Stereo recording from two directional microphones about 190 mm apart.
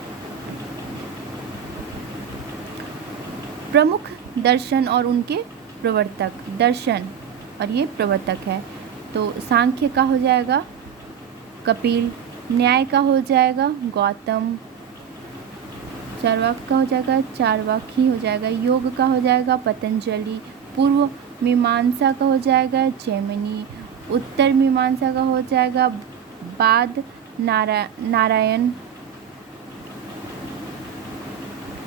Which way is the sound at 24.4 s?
65° right (ahead or behind).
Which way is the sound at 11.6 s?
60° right (ahead or behind).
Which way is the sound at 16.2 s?
60° right (ahead or behind).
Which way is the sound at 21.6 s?
60° right (ahead or behind).